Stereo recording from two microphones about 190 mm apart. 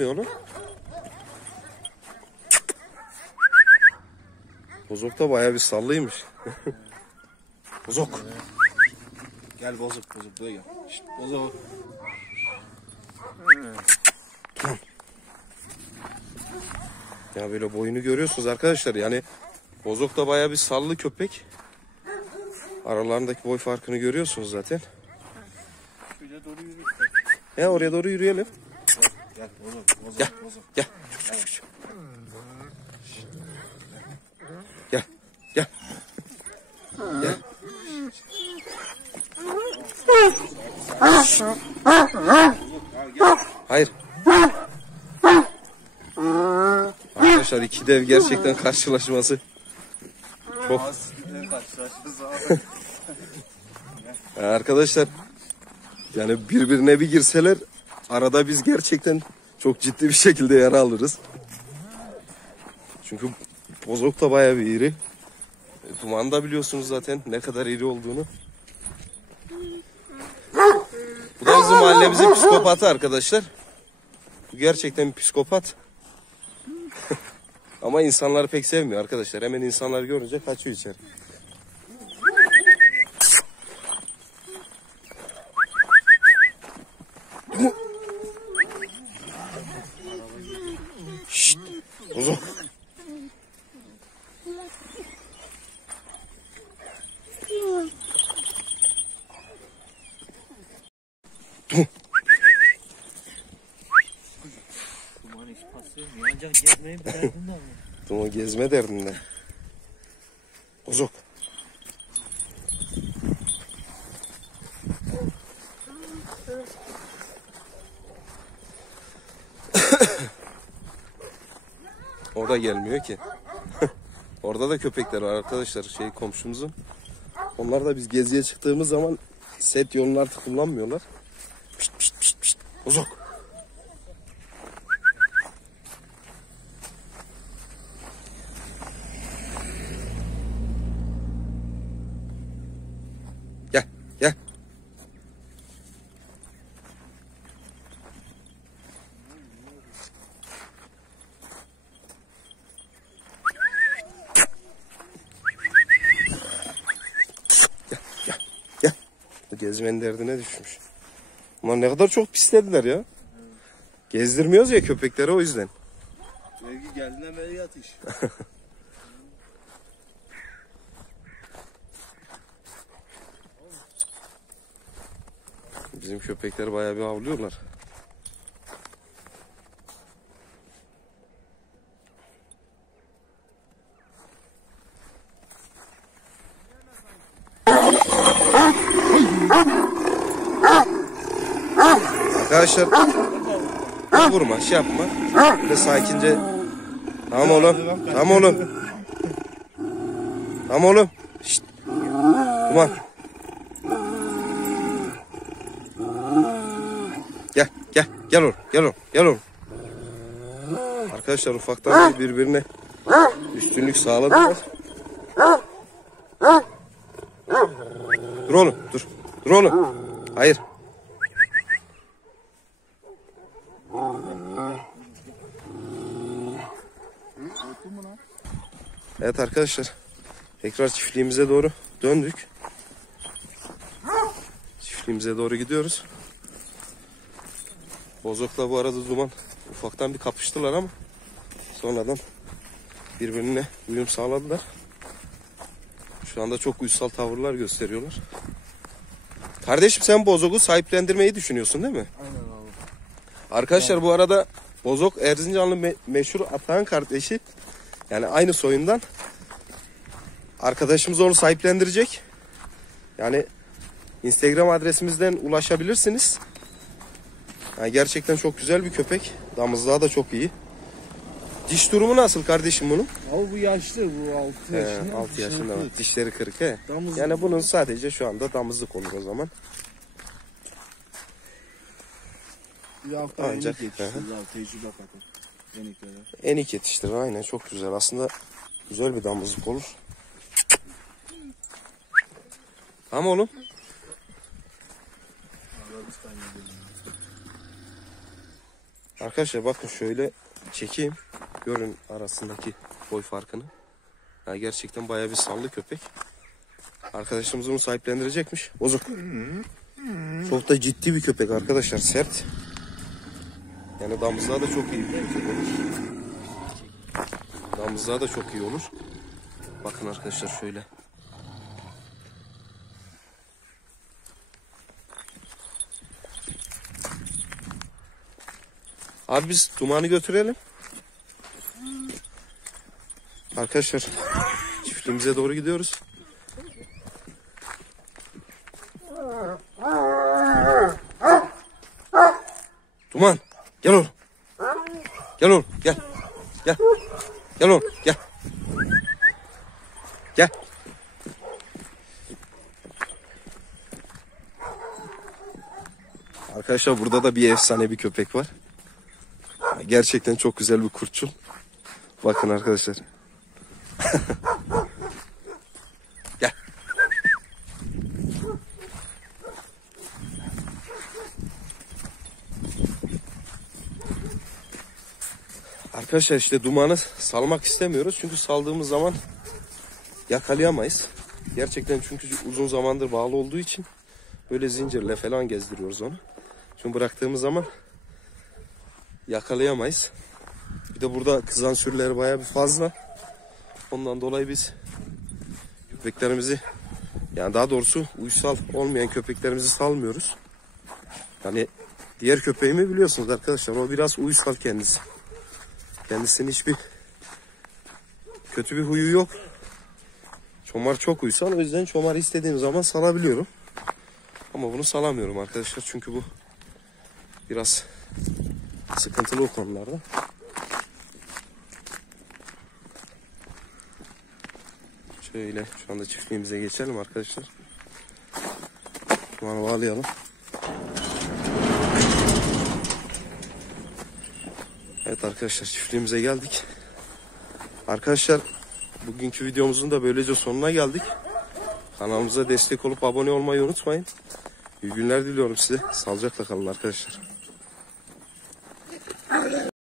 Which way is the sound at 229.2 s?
Centre (ahead or behind).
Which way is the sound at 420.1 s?
Centre (ahead or behind).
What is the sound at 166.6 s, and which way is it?
Speech, 65° left (ahead or behind).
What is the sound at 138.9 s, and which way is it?
Vehicle, 40° right (ahead or behind).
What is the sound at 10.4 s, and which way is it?
Speech, 70° left (ahead or behind).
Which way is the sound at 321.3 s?
10° left (ahead or behind).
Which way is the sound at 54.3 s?
10° left (ahead or behind).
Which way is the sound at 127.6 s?
20° left (ahead or behind).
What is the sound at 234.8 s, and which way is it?
Speech, centre (ahead or behind).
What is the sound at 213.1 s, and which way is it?
Dog, centre (ahead or behind).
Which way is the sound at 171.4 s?
Centre (ahead or behind).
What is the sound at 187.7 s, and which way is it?
Roaring cats, 15° left (ahead or behind).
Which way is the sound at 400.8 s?
10° left (ahead or behind).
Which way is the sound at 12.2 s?
70° left (ahead or behind).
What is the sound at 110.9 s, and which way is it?
Speech, 5° left (ahead or behind).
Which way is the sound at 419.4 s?
25° left (ahead or behind).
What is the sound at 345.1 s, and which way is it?
Bow-wow, 5° left (ahead or behind).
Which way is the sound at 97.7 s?
25° left (ahead or behind).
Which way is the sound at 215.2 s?
10° left (ahead or behind).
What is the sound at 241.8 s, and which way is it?
Speech, 15° left (ahead or behind).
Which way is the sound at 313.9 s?
Centre (ahead or behind).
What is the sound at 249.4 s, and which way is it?
Speech, centre (ahead or behind).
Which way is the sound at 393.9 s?
5° right (ahead or behind).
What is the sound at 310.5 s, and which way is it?
Speech, 20° left (ahead or behind).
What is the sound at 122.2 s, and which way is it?
Speech, centre (ahead or behind).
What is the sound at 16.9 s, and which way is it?
Speech, 10° left (ahead or behind).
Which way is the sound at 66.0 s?
Centre (ahead or behind).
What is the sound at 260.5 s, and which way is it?
Speech, centre (ahead or behind).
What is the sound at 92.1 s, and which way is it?
Dog, 10° left (ahead or behind).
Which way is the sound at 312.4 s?
Centre (ahead or behind).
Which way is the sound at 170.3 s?
70° right (ahead or behind).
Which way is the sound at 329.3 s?
Centre (ahead or behind).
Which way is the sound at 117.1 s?
25° right (ahead or behind).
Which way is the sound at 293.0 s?
5° left (ahead or behind).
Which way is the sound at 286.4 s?
5° left (ahead or behind).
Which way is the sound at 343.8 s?
5° left (ahead or behind).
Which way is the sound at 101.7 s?
10° left (ahead or behind).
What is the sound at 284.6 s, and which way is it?
Speech, 45° right (ahead or behind).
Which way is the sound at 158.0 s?
5° left (ahead or behind).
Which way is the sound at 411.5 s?
30° left (ahead or behind).